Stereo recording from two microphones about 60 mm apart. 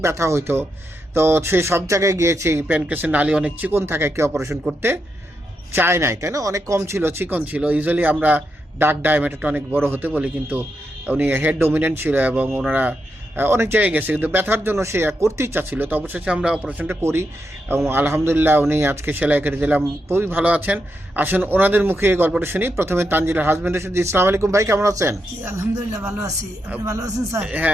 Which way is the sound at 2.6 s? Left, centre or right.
Right.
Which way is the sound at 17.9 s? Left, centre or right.
Right.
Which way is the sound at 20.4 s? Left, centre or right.
Right.